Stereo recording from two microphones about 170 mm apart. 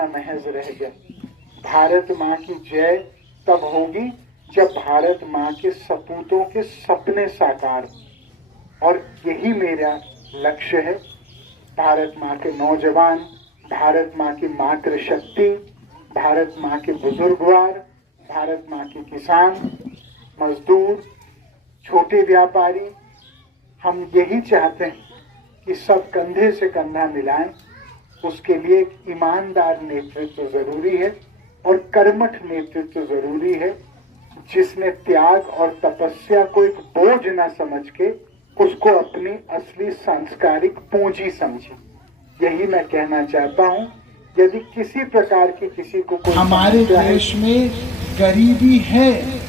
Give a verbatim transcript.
महज रह गया। भारत माँ की जय तब होगी जब भारत माँ के सपूतों के सपने साकार, और यही मेरा लक्ष्य है। भारत माँ के नौजवान, भारत माँ की मातृशक्ति, भारत माँ के बुजुर्गवार, भारत माँ के किसान, मजदूर, छोटे व्यापारी, हम यही चाहते हैं कि सब कंधे से कंधा मिलाएं। उसके लिए एक ईमानदार नेतृत्व जरूरी है और कर्मठ नेतृत्व जरूरी है, जिसने त्याग और तपस्या को एक बोझ न समझ के उसको अपनी असली सांस्कारिक पूंजी समझे। यही मैं कहना चाहता हूँ। यदि किसी प्रकार की किसी को कोई हमारे देश में गरीबी है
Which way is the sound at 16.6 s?
55° right (ahead or behind).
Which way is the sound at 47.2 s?
40° left (ahead or behind).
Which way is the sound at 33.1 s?
55° right (ahead or behind).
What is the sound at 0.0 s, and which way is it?
Speech, 50° right (ahead or behind).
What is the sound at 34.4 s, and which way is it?
Speech, 55° right (ahead or behind).